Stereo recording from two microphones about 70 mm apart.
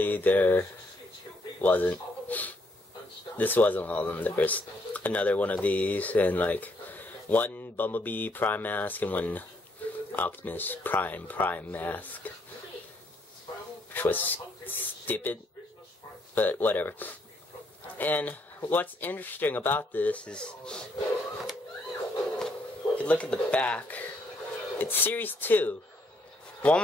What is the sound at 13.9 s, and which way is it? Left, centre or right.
Speech, left.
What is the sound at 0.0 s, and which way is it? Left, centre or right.
Speech, left.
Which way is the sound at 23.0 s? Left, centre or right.
Centre.